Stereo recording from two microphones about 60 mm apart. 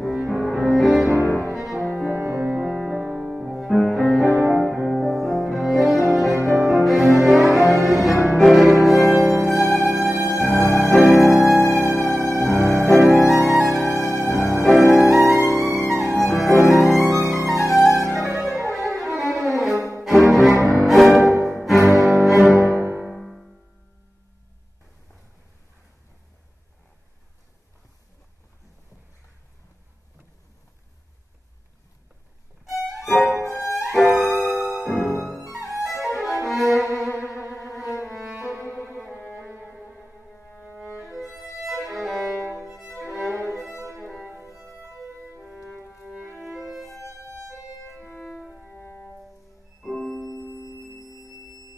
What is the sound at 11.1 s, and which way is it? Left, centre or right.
Music, left.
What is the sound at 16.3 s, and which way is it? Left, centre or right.
Violin, centre.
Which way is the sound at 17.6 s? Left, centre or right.
Left.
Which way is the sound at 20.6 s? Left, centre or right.
Centre.